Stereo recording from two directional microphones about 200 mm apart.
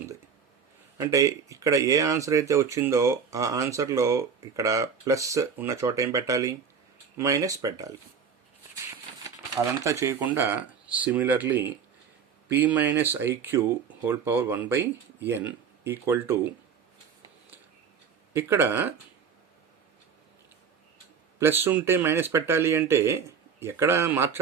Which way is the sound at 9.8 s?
15° right (ahead or behind).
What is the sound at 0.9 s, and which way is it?
Speech, 15° right (ahead or behind).